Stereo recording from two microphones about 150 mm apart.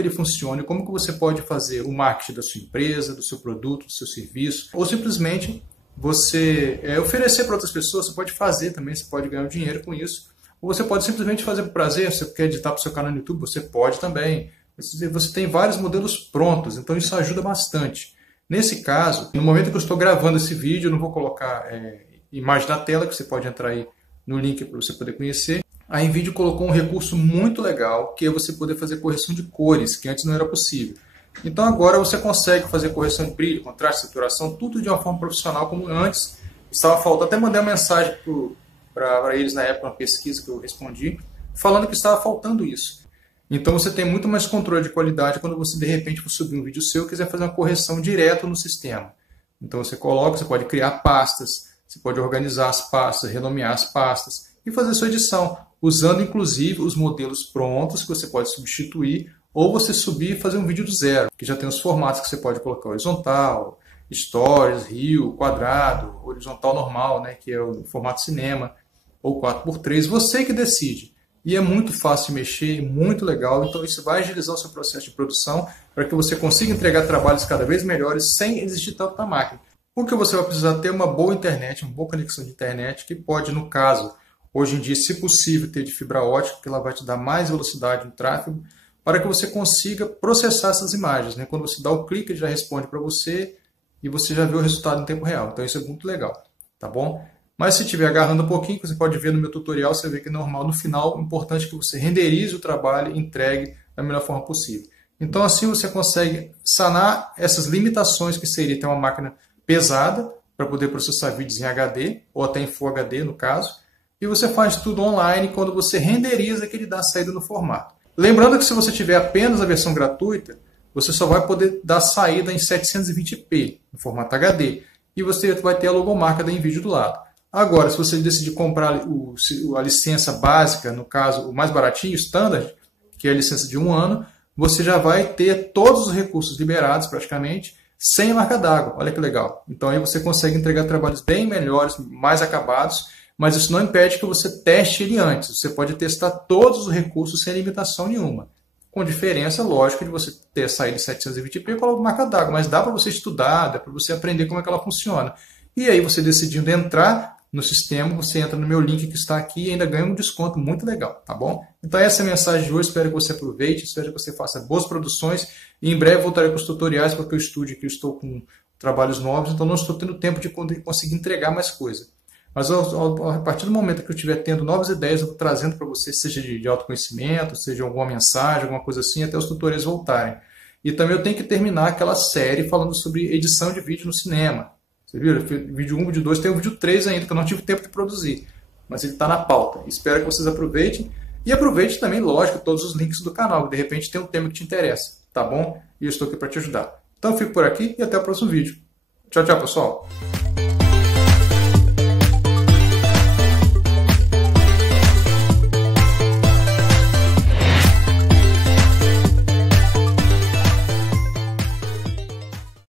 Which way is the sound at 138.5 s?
10° left (ahead or behind).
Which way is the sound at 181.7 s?
15° left (ahead or behind).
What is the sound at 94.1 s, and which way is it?
Speech, 10° left (ahead or behind).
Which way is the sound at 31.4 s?
5° left (ahead or behind).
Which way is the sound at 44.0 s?
10° left (ahead or behind).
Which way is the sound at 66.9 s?
5° left (ahead or behind).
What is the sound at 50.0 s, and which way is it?
Speech, 5° left (ahead or behind).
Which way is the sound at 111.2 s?
20° left (ahead or behind).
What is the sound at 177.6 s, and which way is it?
Speech, 20° left (ahead or behind).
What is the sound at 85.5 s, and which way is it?
Speech, 20° left (ahead or behind).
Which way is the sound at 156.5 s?
20° left (ahead or behind).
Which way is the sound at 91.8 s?
15° left (ahead or behind).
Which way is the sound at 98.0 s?
5° left (ahead or behind).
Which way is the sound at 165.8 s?
20° left (ahead or behind).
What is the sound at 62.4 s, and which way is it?
Speech, 10° left (ahead or behind).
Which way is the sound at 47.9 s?
15° left (ahead or behind).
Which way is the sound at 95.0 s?
10° left (ahead or behind).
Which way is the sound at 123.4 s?
10° left (ahead or behind).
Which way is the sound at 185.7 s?
15° left (ahead or behind).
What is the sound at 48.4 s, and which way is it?
Speech, 5° left (ahead or behind).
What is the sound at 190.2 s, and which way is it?
Speech, 10° left (ahead or behind).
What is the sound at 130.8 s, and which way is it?
Speech, 20° left (ahead or behind).